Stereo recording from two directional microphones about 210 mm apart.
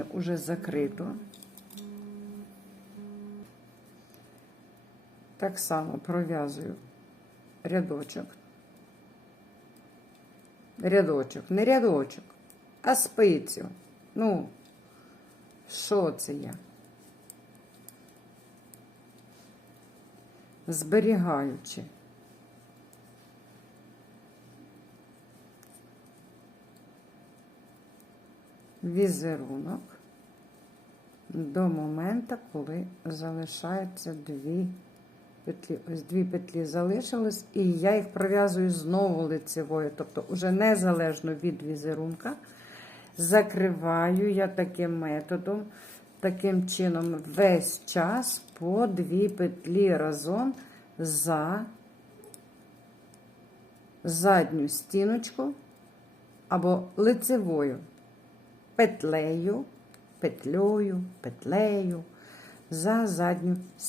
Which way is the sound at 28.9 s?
15° left (ahead or behind).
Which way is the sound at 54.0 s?
15° left (ahead or behind).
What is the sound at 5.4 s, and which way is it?
Speech, 15° left (ahead or behind).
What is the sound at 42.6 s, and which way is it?
Speech, 10° left (ahead or behind).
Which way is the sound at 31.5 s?
15° left (ahead or behind).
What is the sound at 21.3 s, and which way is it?
Speech, 15° left (ahead or behind).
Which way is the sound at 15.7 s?
15° left (ahead or behind).